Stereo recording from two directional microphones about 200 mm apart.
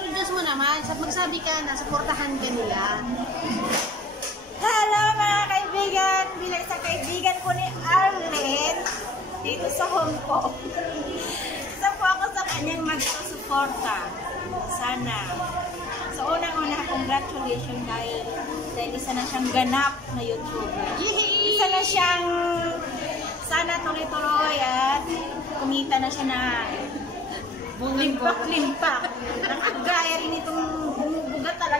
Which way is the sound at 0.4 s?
25° right (ahead or behind).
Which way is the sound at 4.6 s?
5° left (ahead or behind).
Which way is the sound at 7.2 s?
5° left (ahead or behind).